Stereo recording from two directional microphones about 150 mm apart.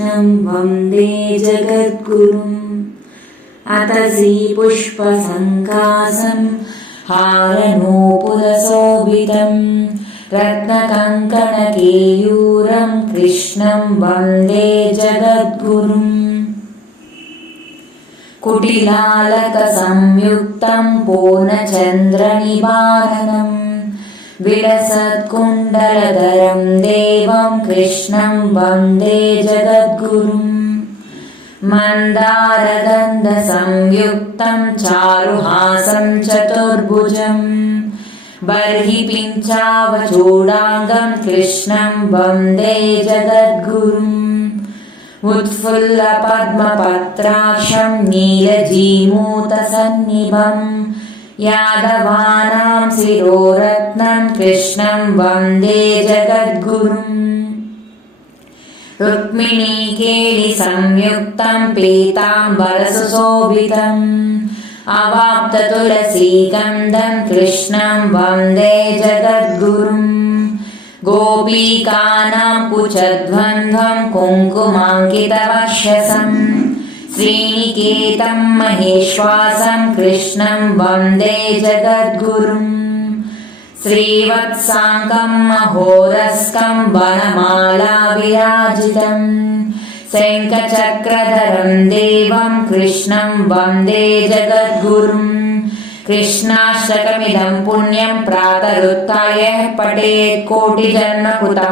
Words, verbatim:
वन्दे जगद्गुरुम्। अथ श्रीपुष्पसङ्कासं हारनूपुरशोभितं रत्नकङ्कणकेयूरं कृष्णं वन्दे जगद्गुरुम्। कुटिलालकसंयुक्तं पूर्णचन्द्रनिवारणं विलसत्कुण्डलधरं देवं कृष्णं वन्दे जगद्गुरुम्। मन्दारगन्धसंयुक्तं चारुहासं चतुर्भुजं बर्हिपिञ्चावचूडाङ्गं कृष्णं वन्दे जगद्गुरुम्। उत्फुल्लपद्मपत्राक्षं नीलजीमूतसन्निभं यादवानां शिरोरत्नं कृष्णं वन्दे जगद्गुरुम्। रुक्मिणीकेलिसंयुक्तं पीताम्बरसुशोभितम् अवाप्ततुलसीगन्धं कृष्णं वन्दे जगद्गुरुम्। गोपीकानां कुचध्वन्द्वं कुङ्कुमाङ्कितवक्षसं श्रीनिकेतं महेश्वासं कृष्णं वन्दे जगद्गुरुम्। श्रीवत्साङ्गं महोरस्कं वनमाला विराजितं शङ्खचक्रधरं देवं कृष्णं वन्दे जगद्गुरुम्। कृष्णाष्टकमिदं पुण्यं प्रातरुत्थाय पठेत् कोटिजन्मकृतम्।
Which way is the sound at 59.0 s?
35° left (ahead or behind).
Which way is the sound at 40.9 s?
35° left (ahead or behind).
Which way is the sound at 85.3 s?
25° left (ahead or behind).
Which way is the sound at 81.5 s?
35° left (ahead or behind).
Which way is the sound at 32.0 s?
30° left (ahead or behind).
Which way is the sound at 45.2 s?
30° left (ahead or behind).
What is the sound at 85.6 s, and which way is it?
Speech, 35° left (ahead or behind).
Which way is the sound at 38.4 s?
40° left (ahead or behind).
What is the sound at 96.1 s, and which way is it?
Speech, 40° left (ahead or behind).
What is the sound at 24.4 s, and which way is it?
Mantra, 30° left (ahead or behind).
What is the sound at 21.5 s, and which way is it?
Mantra, 35° left (ahead or behind).